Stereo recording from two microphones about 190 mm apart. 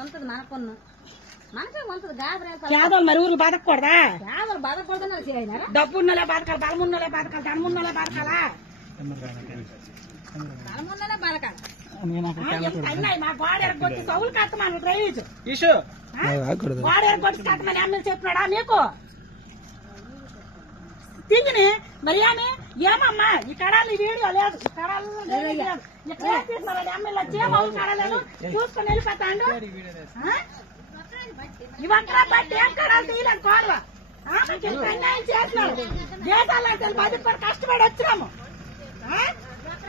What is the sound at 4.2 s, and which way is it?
Speech, 15° left (ahead or behind).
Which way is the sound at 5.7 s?
55° left (ahead or behind).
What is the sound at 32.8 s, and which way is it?
Speech, 55° left (ahead or behind).